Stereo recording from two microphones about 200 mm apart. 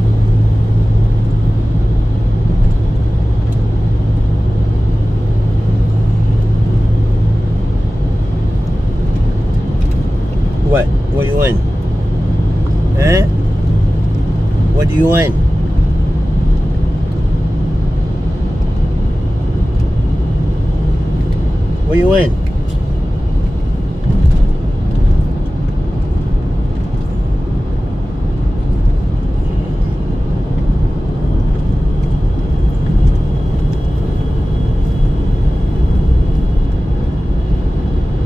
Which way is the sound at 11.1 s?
15° right (ahead or behind).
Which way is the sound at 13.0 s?
15° right (ahead or behind).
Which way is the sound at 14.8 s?
10° right (ahead or behind).